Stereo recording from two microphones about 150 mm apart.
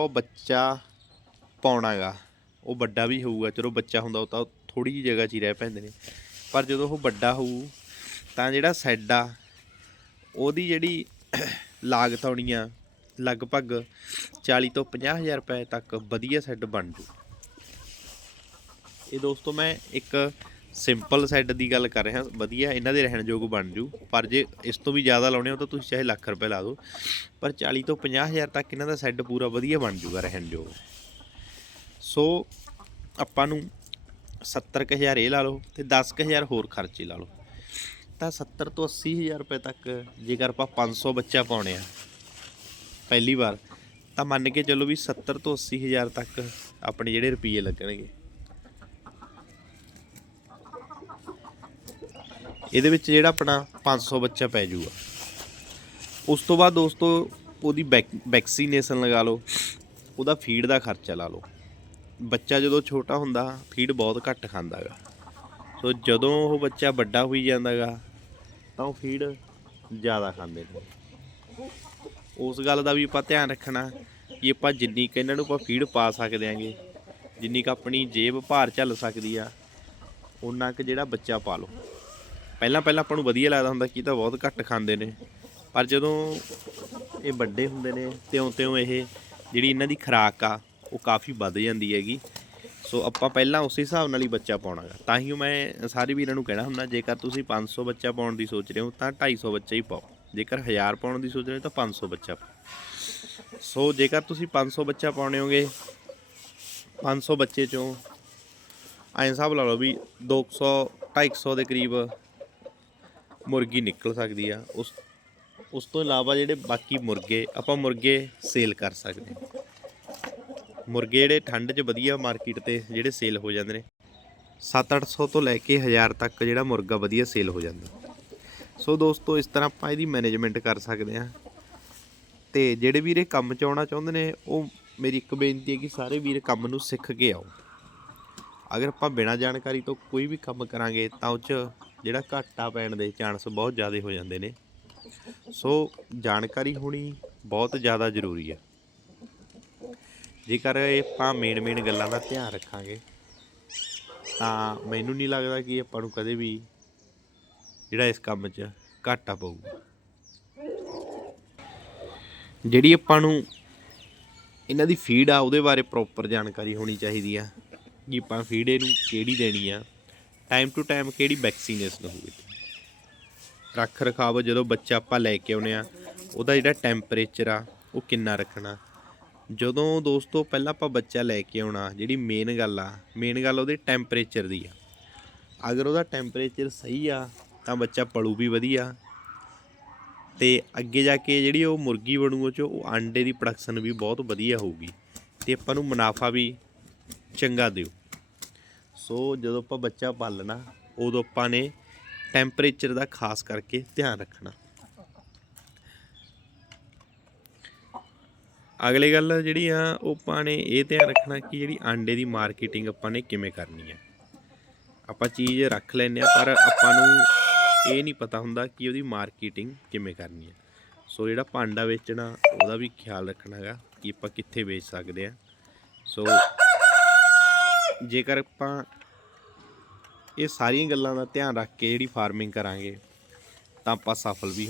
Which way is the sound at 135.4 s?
35° right (ahead or behind).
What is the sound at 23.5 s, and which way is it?
Speech, 20° right (ahead or behind).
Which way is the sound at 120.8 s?
15° right (ahead or behind).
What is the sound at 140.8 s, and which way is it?
Speech, 20° right (ahead or behind).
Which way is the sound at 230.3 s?
20° right (ahead or behind).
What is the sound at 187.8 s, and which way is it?
Speech, 20° right (ahead or behind).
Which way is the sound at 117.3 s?
10° right (ahead or behind).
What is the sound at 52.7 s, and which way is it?
Speech, 20° right (ahead or behind).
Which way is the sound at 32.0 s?
20° right (ahead or behind).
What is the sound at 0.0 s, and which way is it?
Speech, 20° right (ahead or behind).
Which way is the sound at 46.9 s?
20° right (ahead or behind).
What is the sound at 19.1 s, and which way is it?
Speech, 25° right (ahead or behind).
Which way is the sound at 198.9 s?
25° right (ahead or behind).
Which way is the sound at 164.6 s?
15° right (ahead or behind).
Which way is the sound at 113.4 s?
15° right (ahead or behind).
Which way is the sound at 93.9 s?
25° right (ahead or behind).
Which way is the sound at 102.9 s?
25° right (ahead or behind).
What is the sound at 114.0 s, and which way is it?
A man's voice, 25° right (ahead or behind).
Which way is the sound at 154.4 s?
20° right (ahead or behind).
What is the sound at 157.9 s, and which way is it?
Speech, 15° right (ahead or behind).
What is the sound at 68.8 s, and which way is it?
Speech, 25° right (ahead or behind).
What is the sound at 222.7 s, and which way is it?
Speech, 10° right (ahead or behind).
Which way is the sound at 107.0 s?
15° right (ahead or behind).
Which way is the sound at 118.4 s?
25° right (ahead or behind).